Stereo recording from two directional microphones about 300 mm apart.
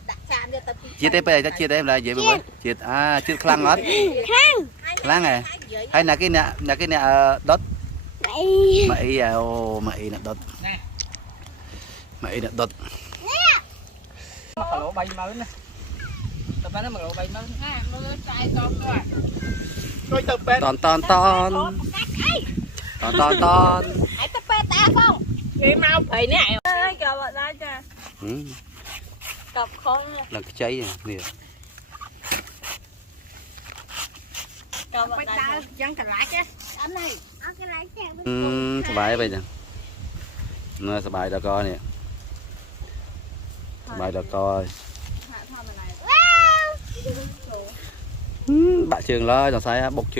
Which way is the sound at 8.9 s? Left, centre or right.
Centre.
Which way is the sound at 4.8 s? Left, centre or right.
Left.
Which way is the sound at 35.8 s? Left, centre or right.
Right.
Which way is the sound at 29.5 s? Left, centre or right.
Centre.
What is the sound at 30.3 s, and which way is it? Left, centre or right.
Speech, centre.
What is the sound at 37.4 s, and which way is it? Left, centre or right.
Speech, right.